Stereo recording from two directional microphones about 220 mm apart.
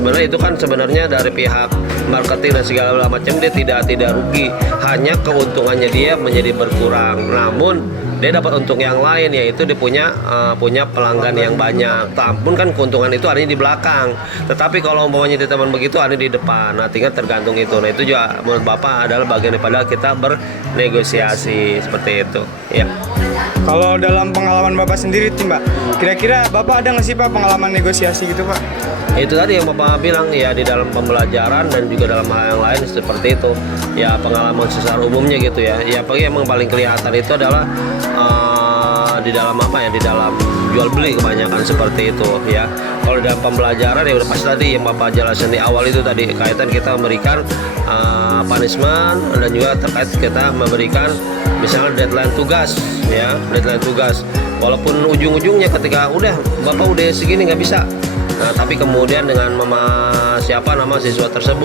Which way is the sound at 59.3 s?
50° right (ahead or behind).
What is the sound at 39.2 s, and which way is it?
Speech, 50° right (ahead or behind).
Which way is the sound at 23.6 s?
30° right (ahead or behind).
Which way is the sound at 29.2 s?
50° right (ahead or behind).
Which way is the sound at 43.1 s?
45° right (ahead or behind).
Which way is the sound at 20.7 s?
50° right (ahead or behind).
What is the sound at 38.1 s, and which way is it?
Music, 55° right (ahead or behind).